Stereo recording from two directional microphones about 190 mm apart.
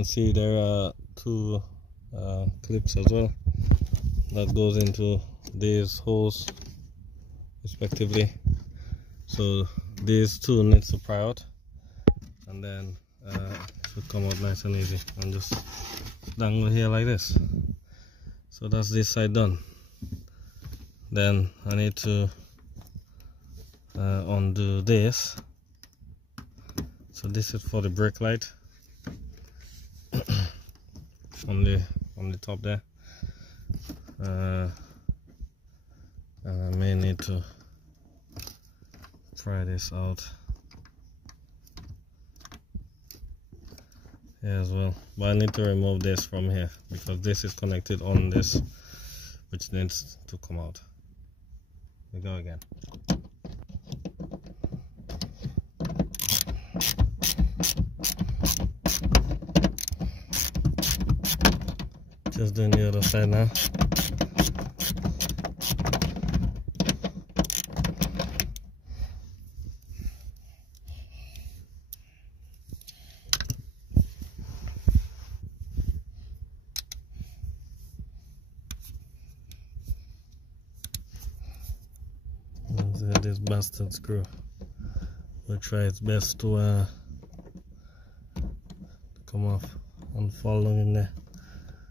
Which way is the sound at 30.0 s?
40° left (ahead or behind).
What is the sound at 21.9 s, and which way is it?
Speech, 30° left (ahead or behind).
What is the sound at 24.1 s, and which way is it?
Speech, 45° left (ahead or behind).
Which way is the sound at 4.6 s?
25° left (ahead or behind).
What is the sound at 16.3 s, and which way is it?
Speech, 35° left (ahead or behind).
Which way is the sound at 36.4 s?
60° left (ahead or behind).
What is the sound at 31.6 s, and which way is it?
Speech, 20° left (ahead or behind).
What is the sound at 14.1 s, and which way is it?
Speech, 40° left (ahead or behind).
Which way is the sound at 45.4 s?
30° left (ahead or behind).